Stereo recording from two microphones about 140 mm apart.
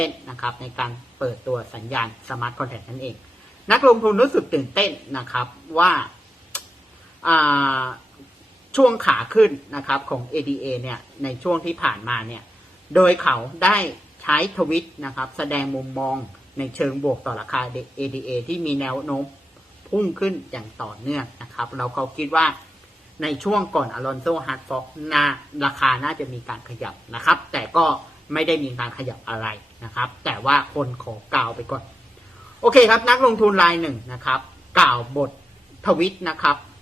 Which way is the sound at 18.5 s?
5° left (ahead or behind).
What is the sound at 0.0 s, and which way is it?
Speech, 5° left (ahead or behind).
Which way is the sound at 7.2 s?
5° left (ahead or behind).